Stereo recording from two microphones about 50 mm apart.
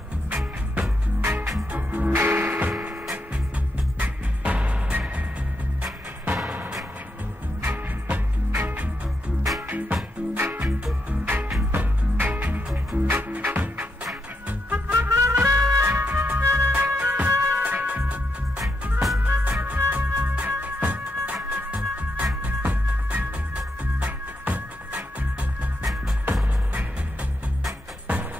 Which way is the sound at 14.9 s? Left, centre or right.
Right.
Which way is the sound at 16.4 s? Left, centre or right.
Right.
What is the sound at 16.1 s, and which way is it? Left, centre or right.
Music, right.